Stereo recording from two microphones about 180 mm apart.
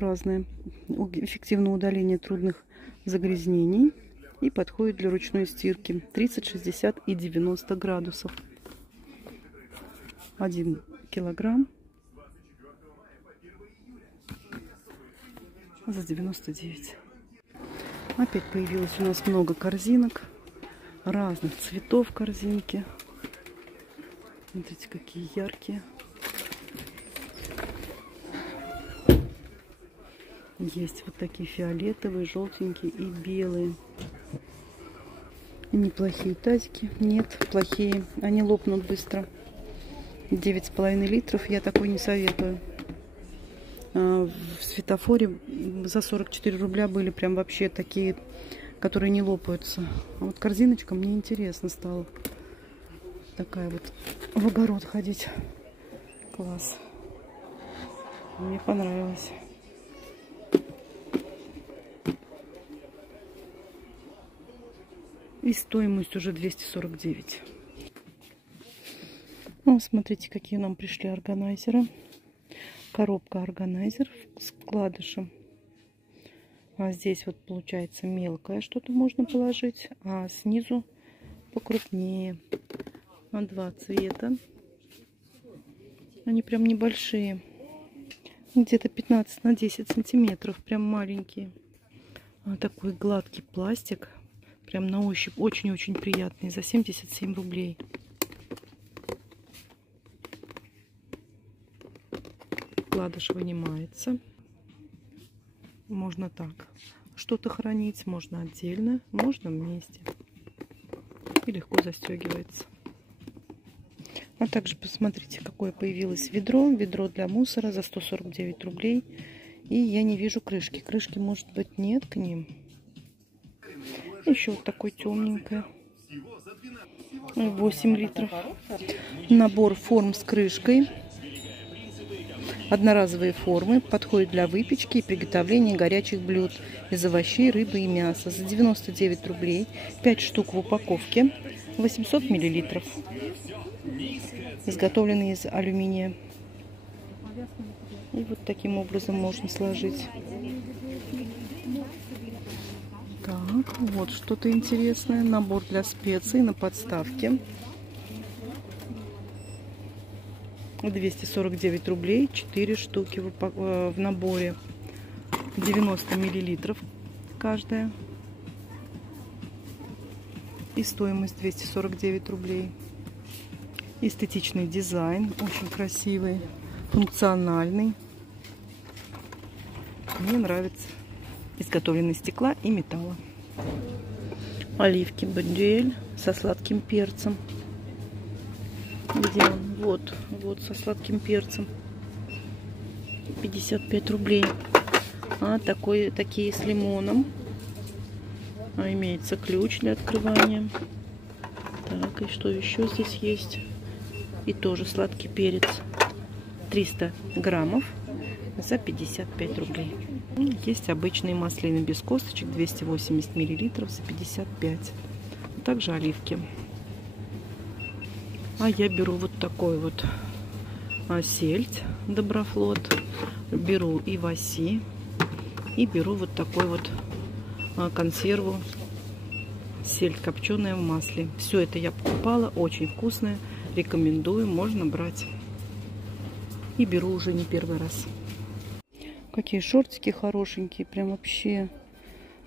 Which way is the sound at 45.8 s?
45° right (ahead or behind).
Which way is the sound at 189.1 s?
15° right (ahead or behind).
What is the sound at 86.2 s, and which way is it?
Speech, centre (ahead or behind).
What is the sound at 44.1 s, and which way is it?
Speech, 35° right (ahead or behind).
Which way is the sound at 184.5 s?
10° right (ahead or behind).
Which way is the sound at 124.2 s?
10° right (ahead or behind).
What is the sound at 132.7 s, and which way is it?
Speech, 20° right (ahead or behind).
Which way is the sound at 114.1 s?
15° right (ahead or behind).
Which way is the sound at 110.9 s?
5° right (ahead or behind).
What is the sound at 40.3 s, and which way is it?
Speech, 20° right (ahead or behind).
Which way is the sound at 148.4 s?
5° right (ahead or behind).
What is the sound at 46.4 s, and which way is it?
Speech, 30° right (ahead or behind).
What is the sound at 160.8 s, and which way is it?
Speech, 10° right (ahead or behind).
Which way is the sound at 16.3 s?
55° right (ahead or behind).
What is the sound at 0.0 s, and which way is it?
Speech, 15° right (ahead or behind).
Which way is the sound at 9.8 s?
15° right (ahead or behind).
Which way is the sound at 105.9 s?
Centre (ahead or behind).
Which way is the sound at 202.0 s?
5° left (ahead or behind).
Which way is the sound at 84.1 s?
Centre (ahead or behind).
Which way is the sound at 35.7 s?
20° right (ahead or behind).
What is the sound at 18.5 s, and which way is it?
Speech, 10° right (ahead or behind).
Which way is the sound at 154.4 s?
25° right (ahead or behind).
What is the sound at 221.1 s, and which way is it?
Speech, 5° right (ahead or behind).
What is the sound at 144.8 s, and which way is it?
Speech, 15° right (ahead or behind).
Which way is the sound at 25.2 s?
10° right (ahead or behind).